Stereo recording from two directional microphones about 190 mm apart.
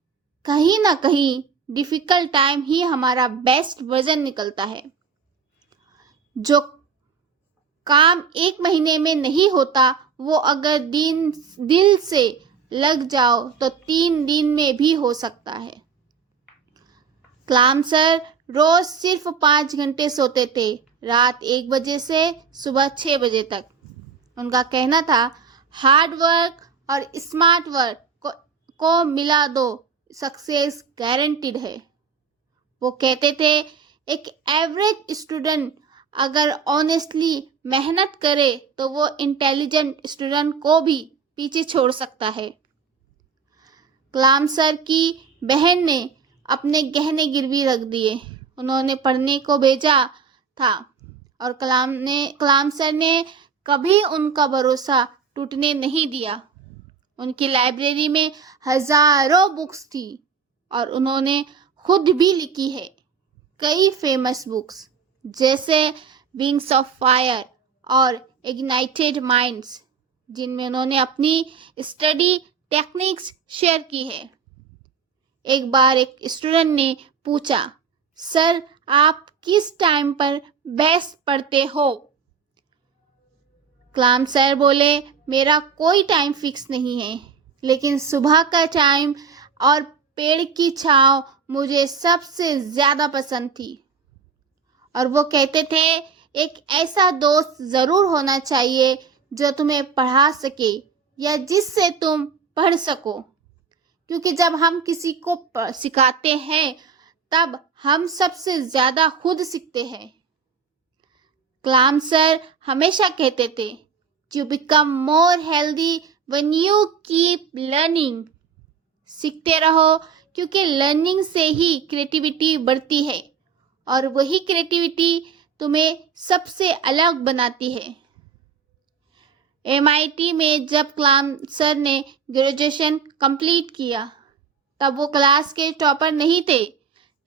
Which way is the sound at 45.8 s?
20° right (ahead or behind).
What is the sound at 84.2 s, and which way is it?
Speech, 25° right (ahead or behind).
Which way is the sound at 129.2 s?
25° right (ahead or behind).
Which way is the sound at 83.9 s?
25° right (ahead or behind).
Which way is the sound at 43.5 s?
20° right (ahead or behind).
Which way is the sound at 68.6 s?
25° right (ahead or behind).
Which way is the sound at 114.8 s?
10° right (ahead or behind).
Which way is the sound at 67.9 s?
20° right (ahead or behind).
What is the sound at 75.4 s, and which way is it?
A woman's voice, 25° right (ahead or behind).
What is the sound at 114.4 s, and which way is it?
Speech, 25° right (ahead or behind).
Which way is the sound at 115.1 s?
20° right (ahead or behind).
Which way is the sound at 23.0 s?
25° right (ahead or behind).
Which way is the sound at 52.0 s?
25° right (ahead or behind).